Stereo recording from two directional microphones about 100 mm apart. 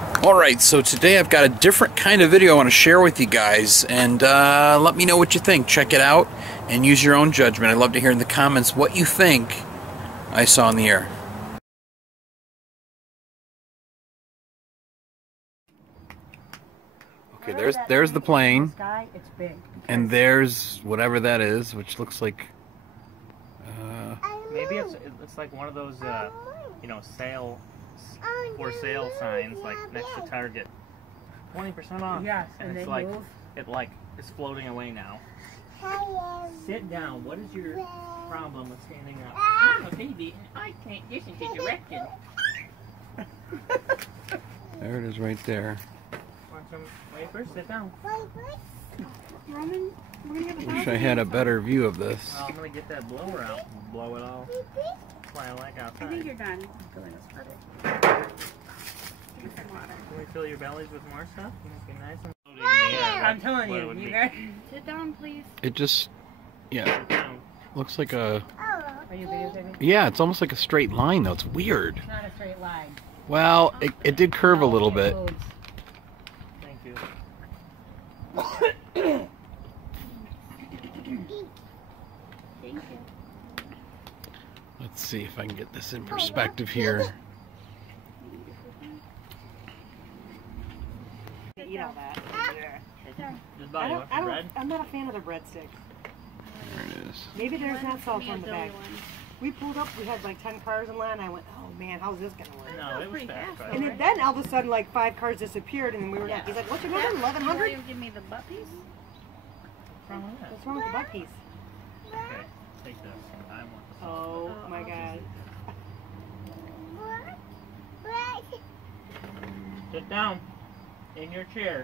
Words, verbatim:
Alright, so today I've got a different kind of video I want to share with you guys, and uh, let me know what you think. Check it out and use your own judgment. I'd love to hear in the comments what you think I saw in the air. Okay, there's there's the plane, it's big and there's whatever that is, which looks like uh, maybe it's it's like one of those uh, you know, sale for sale signs, like next to Target, twenty percent off. Yes, and, and it's like move. it like is floating away now. Sit down. What is your problem with standing up? I'm a baby. I can't listen to directions. There it is, right there. Want some wafers? Sit down. Wish I had a better view of this. Well, I'm gonna get that blower out and blow it all. That's why I like outside. I think you're done filling this butter. Can we fill your bellies with more stuff? Be nice and yeah, I'm telling you, you guys. Sit down, please. It just, yeah, looks like a. Are you videotaping? Yeah, it's almost like a straight line though. It's weird. It's not a straight line. Well, it it did curve a little bit. Thank you. Thank you. Let's see if I can get this in perspective here. Eat all that. Yeah. I don't, I don't, I'm not a fan of the breadsticks. There it is. Maybe there's not salt on the bag. We pulled up, we had like ten cars in line, and I went, oh man, how's this going to work? No, it was fast. And then, then all of a sudden, like five cars disappeared, and we were like, he's like, what's your number, eleven hundred? You give me the butt piece? What's wrong with that? What's wrong with the butt piece? Okay, take this. I want the salt. Oh my god. Sit down in your chair.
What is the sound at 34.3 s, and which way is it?
Speech, 30° left (ahead or behind).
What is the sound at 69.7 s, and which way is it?
Speech, 15° right (ahead or behind).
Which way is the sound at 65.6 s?
10° right (ahead or behind).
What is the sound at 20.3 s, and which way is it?
Speech, 15° right (ahead or behind).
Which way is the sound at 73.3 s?
15° right (ahead or behind).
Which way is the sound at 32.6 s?
35° left (ahead or behind).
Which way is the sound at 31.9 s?
20° left (ahead or behind).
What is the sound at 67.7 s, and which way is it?
Speech, 15° right (ahead or behind).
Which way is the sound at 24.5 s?
25° left (ahead or behind).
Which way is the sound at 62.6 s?
10° left (ahead or behind).